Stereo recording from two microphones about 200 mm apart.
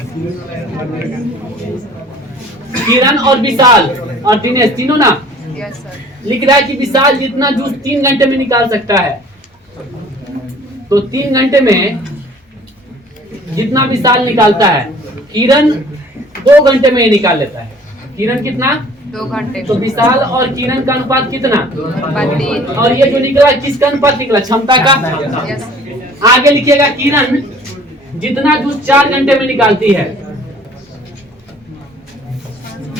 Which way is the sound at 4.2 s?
15° right (ahead or behind).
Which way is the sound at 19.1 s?
5° left (ahead or behind).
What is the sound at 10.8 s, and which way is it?
A woman's voice, 15° right (ahead or behind).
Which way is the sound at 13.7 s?
20° right (ahead or behind).